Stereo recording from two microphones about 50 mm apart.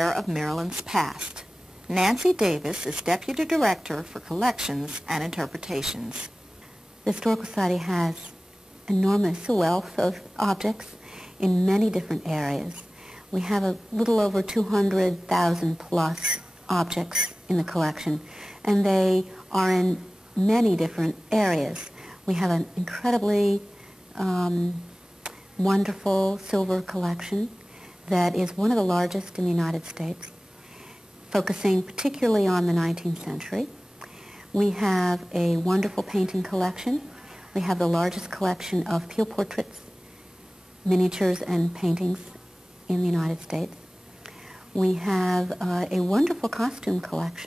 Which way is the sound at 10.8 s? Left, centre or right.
Centre.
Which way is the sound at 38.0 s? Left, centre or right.
Centre.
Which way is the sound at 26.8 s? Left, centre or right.
Centre.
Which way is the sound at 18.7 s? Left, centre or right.
Centre.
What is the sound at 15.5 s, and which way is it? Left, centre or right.
Speech, centre.